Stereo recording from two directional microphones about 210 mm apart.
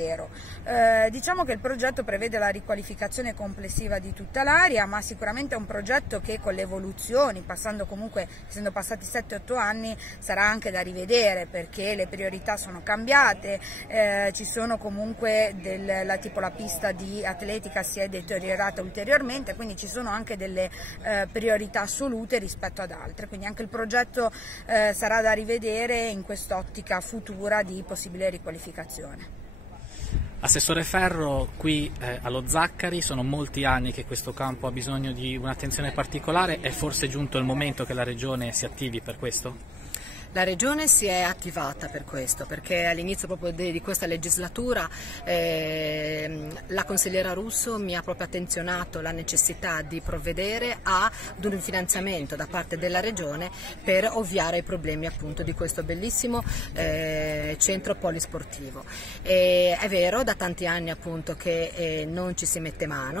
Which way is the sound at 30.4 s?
5° left (ahead or behind).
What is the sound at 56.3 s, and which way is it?
Speech, 5° left (ahead or behind).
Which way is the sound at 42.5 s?
10° left (ahead or behind).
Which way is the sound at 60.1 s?
15° left (ahead or behind).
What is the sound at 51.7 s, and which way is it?
Speech, 15° left (ahead or behind).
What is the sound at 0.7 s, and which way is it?
A woman's voice, 10° left (ahead or behind).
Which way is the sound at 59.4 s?
Centre (ahead or behind).